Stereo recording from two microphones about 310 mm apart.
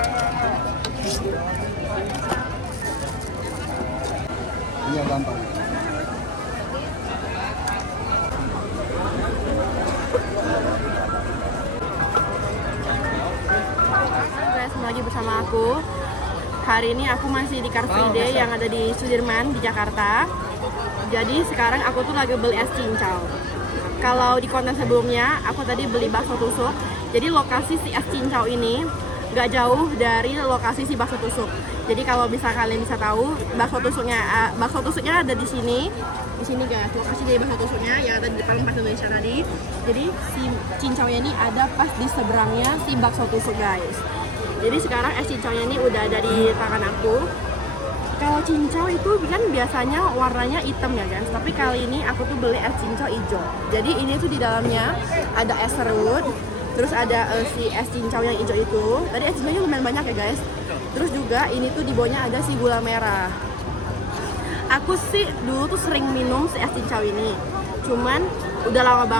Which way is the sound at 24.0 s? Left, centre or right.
Centre.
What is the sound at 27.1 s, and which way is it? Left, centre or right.
Speech, centre.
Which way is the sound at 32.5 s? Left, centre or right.
Centre.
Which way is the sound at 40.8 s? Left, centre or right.
Centre.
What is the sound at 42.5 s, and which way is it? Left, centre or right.
Speech, centre.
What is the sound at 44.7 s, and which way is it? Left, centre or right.
Speech, centre.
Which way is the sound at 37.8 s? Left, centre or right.
Right.